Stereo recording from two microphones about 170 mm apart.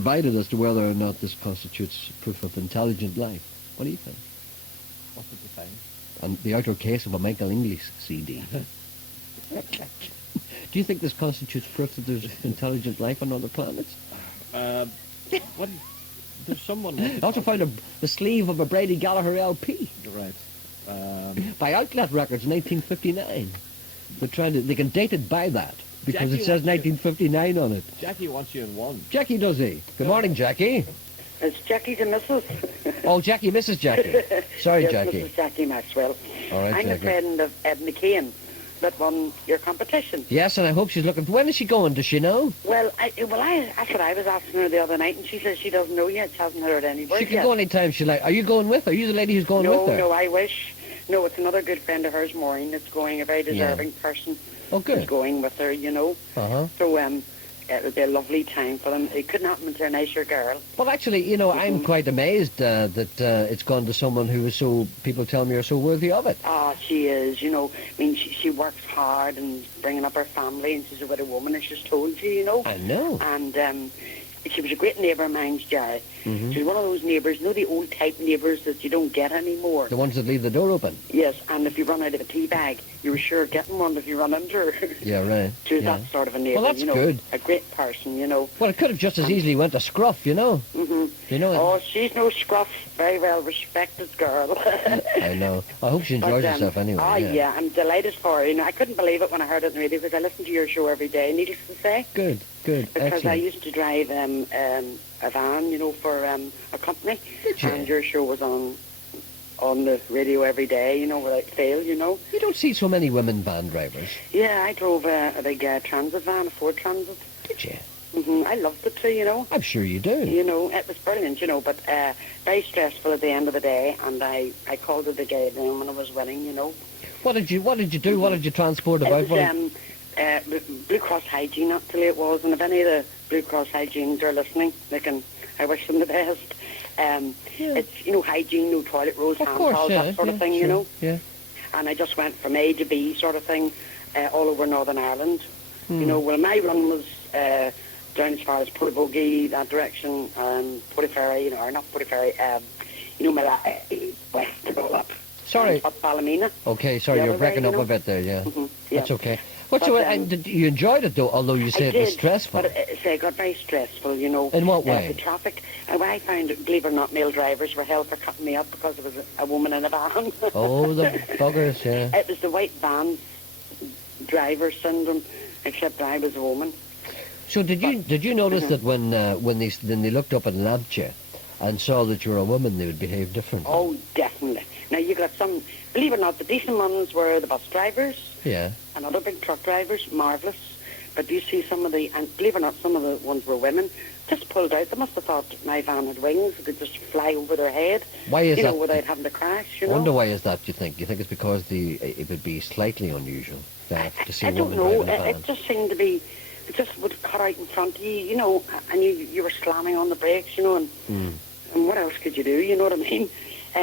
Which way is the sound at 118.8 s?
50° left (ahead or behind).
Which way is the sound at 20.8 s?
50° left (ahead or behind).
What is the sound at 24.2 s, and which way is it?
Speech, 45° left (ahead or behind).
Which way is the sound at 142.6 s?
45° left (ahead or behind).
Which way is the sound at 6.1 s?
50° left (ahead or behind).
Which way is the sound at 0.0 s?
50° left (ahead or behind).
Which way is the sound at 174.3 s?
55° left (ahead or behind).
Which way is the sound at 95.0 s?
45° left (ahead or behind).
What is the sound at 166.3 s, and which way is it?
Speech, 50° left (ahead or behind).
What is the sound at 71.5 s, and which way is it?
Speech, 55° left (ahead or behind).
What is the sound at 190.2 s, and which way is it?
Speech, 45° left (ahead or behind).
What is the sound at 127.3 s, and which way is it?
Speech, 55° left (ahead or behind).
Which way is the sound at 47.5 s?
55° left (ahead or behind).